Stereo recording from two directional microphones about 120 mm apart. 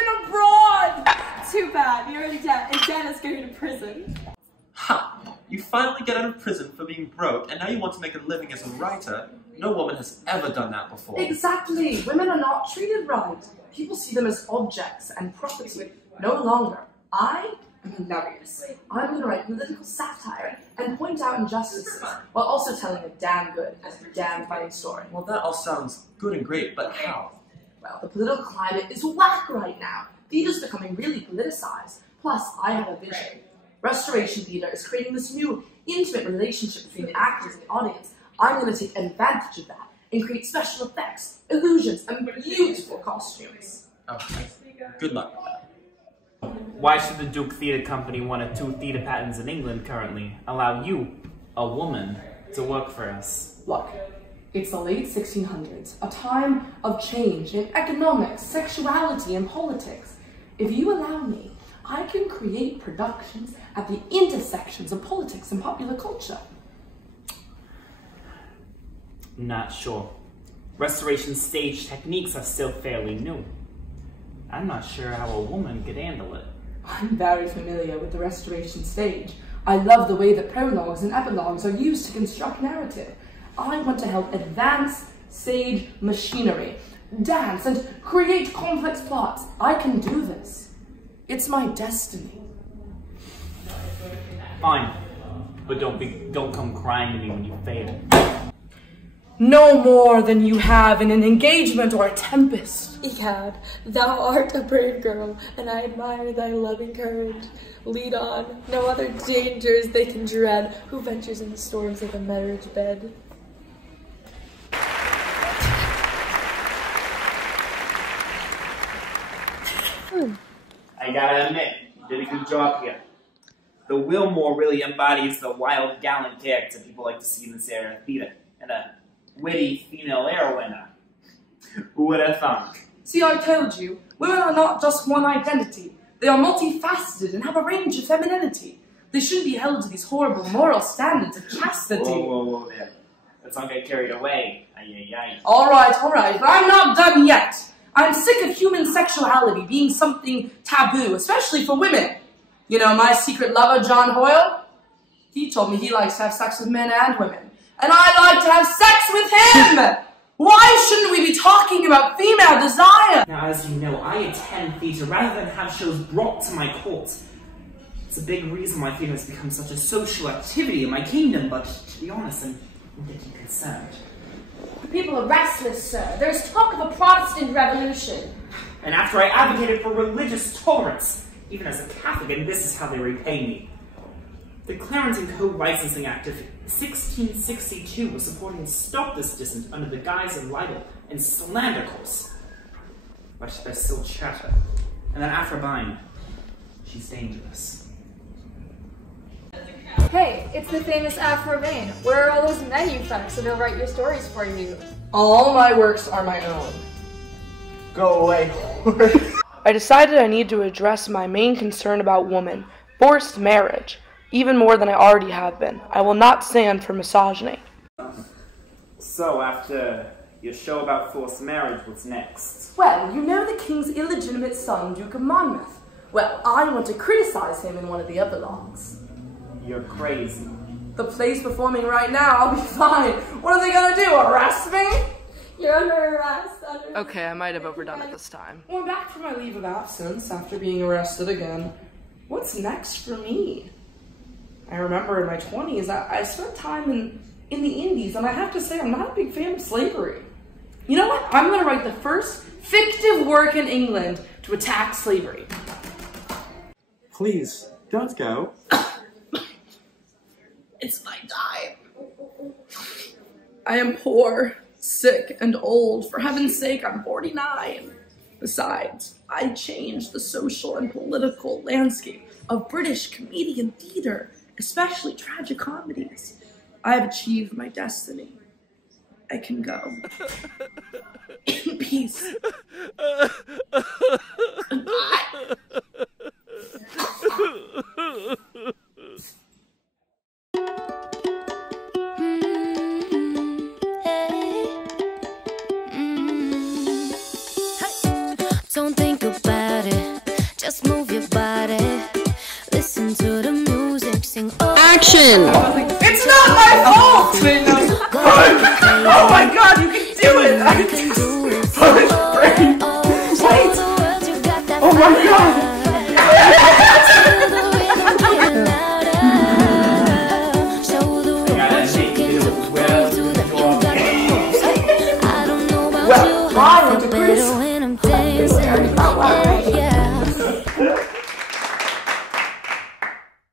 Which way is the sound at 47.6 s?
Centre (ahead or behind).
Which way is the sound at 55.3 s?
30° right (ahead or behind).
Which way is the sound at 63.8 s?
30° right (ahead or behind).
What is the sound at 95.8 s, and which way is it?
A man's voice, 5° right (ahead or behind).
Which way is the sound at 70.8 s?
Centre (ahead or behind).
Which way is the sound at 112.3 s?
25° right (ahead or behind).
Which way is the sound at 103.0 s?
30° right (ahead or behind).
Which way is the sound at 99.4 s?
5° left (ahead or behind).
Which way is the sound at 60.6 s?
30° right (ahead or behind).